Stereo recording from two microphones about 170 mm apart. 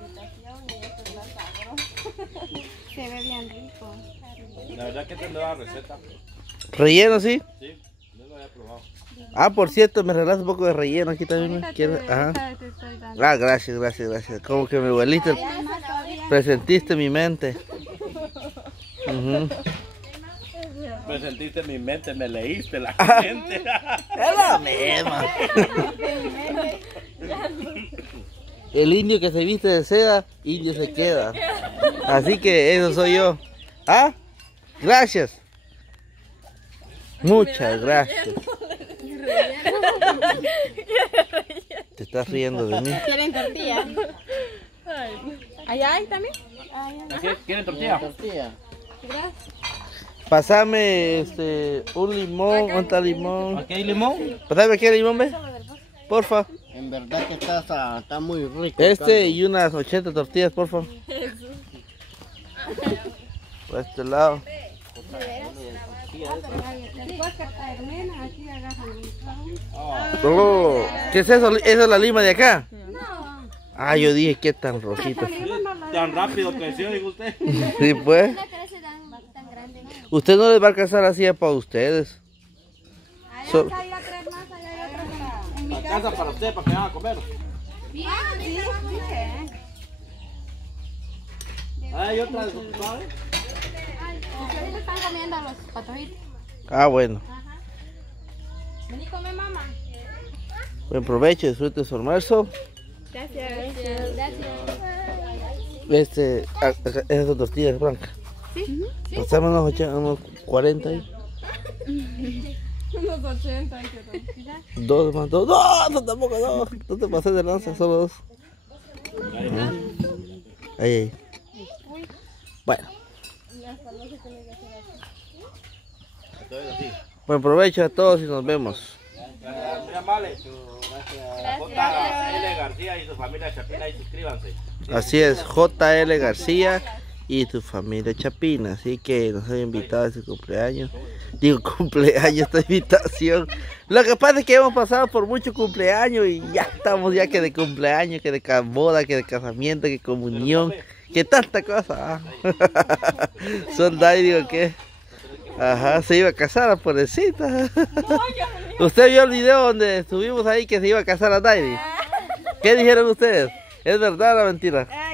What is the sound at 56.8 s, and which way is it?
Speech, 30° left (ahead or behind).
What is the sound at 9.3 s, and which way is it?
Speech, 15° left (ahead or behind).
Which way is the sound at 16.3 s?
10° left (ahead or behind).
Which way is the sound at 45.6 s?
60° left (ahead or behind).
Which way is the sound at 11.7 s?
50° left (ahead or behind).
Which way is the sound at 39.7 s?
Centre (ahead or behind).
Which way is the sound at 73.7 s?
Centre (ahead or behind).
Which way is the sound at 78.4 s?
30° right (ahead or behind).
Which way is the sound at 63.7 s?
Centre (ahead or behind).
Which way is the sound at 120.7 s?
50° left (ahead or behind).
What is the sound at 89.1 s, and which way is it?
Music, 10° right (ahead or behind).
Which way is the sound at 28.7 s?
30° left (ahead or behind).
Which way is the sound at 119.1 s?
45° right (ahead or behind).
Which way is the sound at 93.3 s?
70° right (ahead or behind).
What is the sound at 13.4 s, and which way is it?
Speech, 5° right (ahead or behind).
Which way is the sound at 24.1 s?
10° left (ahead or behind).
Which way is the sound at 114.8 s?
35° left (ahead or behind).